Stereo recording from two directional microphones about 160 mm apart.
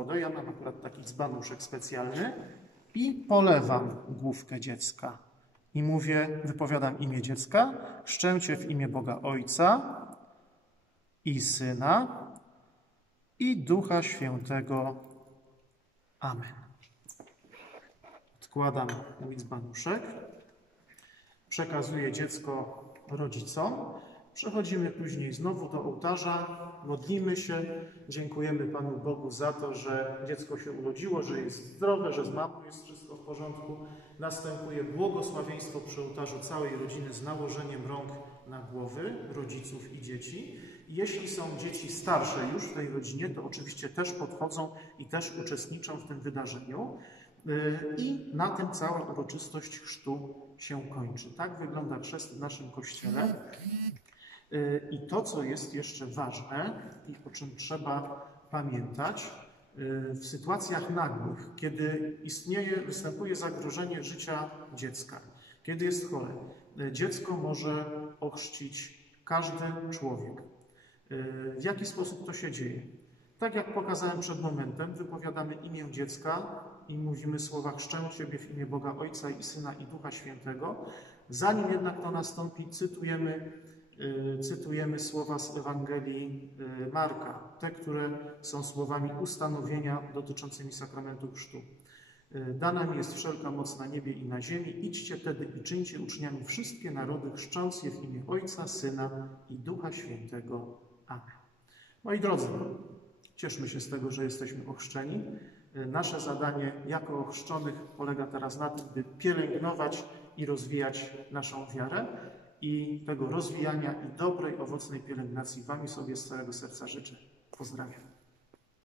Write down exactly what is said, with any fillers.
Ja mam akurat taki dzbanuszek specjalny i polewam główkę dziecka. I mówię, wypowiadam imię dziecka, chrzczę Cię w imię Boga Ojca i Syna i Ducha Świętego. Amen. Odkładam mój dzbanuszek, przekazuję dziecko rodzicom. Przechodzimy później znowu do ołtarza, modlimy się, dziękujemy Panu Bogu za to, że dziecko się urodziło, że jest zdrowe, że z mamą jest wszystko w porządku. Następuje błogosławieństwo przy ołtarzu całej rodziny z nałożeniem rąk na głowy rodziców i dzieci. Jeśli są dzieci starsze już w tej rodzinie, to oczywiście też podchodzą i też uczestniczą w tym wydarzeniu. I na tym cała uroczystość chrztu się kończy. Tak wygląda chrzest w naszym kościele. I to, co jest jeszcze ważne i o czym trzeba pamiętać, w sytuacjach nagłych, kiedy istnieje, występuje zagrożenie życia dziecka, kiedy jest chore, dziecko może ochrzcić każdy człowiek. W jaki sposób to się dzieje? Tak jak pokazałem przed momentem, wypowiadamy imię dziecka i mówimy słowa chrzczę Ciebie w imię Boga Ojca i Syna i Ducha Świętego. Zanim jednak to nastąpi, cytujemy Cytujemy słowa z Ewangelii Marka, te, które są słowami ustanowienia dotyczącymi sakramentu chrztu. Dana mi jest wszelka moc na niebie i na ziemi. Idźcie tedy i czyńcie uczniami wszystkie narody, chrzcząc je w imię Ojca, Syna i Ducha Świętego. Amen. Moi drodzy, cieszmy się z tego, że jesteśmy ochrzczeni. Nasze zadanie jako ochrzczonych polega teraz na tym, by pielęgnować i rozwijać naszą wiarę. I tego rozwijania i dobrej, owocnej pielęgnacji Wami sobie z całego serca życzę. Pozdrawiam.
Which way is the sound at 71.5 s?
20° left (ahead or behind).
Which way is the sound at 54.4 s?
20° left (ahead or behind).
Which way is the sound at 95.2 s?
20° left (ahead or behind).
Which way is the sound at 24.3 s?
20° left (ahead or behind).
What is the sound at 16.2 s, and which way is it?
Speech, 20° left (ahead or behind).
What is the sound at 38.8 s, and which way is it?
A man's voice, 15° left (ahead or behind).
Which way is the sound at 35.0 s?
10° left (ahead or behind).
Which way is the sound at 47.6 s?
25° left (ahead or behind).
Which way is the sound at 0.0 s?
20° left (ahead or behind).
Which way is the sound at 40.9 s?
20° left (ahead or behind).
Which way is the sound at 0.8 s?
25° left (ahead or behind).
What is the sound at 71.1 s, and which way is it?
A man's voice, 20° left (ahead or behind).